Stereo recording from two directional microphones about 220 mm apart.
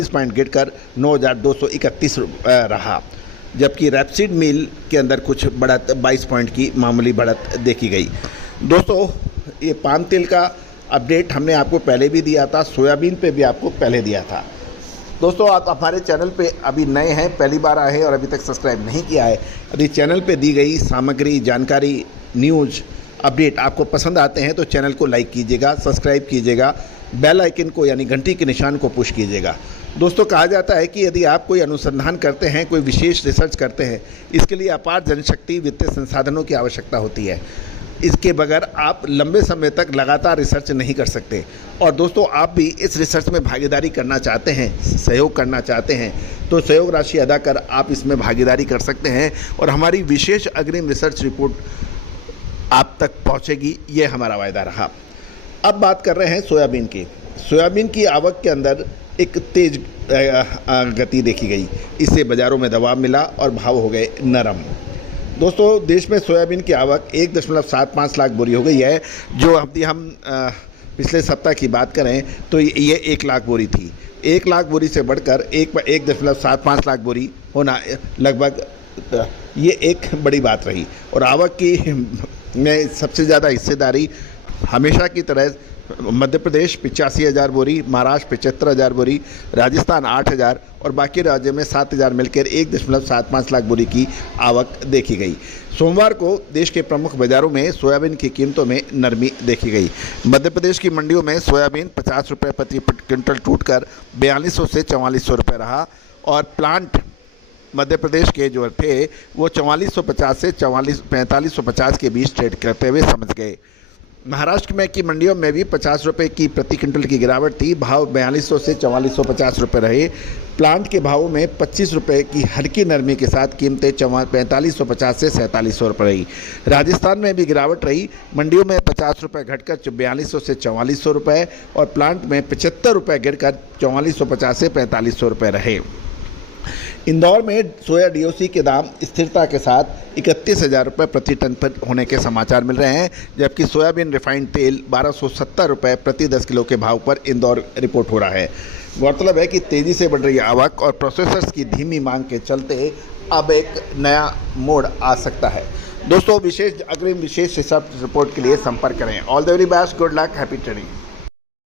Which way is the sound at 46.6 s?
40° left (ahead or behind).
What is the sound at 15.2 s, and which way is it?
A man's voice, 30° left (ahead or behind).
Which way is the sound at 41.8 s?
45° left (ahead or behind).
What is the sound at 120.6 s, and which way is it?
A man's voice, 40° left (ahead or behind).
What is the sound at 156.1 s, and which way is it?
A man's voice, 45° left (ahead or behind).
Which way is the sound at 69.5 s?
50° left (ahead or behind).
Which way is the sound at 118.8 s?
25° left (ahead or behind).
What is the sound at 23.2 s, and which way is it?
A man's voice, 45° left (ahead or behind).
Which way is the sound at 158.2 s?
10° left (ahead or behind).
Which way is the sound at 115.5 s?
45° left (ahead or behind).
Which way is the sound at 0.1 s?
45° left (ahead or behind).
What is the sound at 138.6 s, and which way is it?
Speech, 30° left (ahead or behind).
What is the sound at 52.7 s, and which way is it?
A man's voice, 50° left (ahead or behind).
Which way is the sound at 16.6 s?
20° left (ahead or behind).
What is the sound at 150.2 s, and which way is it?
Speech, 45° left (ahead or behind).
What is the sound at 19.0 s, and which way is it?
A man's voice, 35° left (ahead or behind).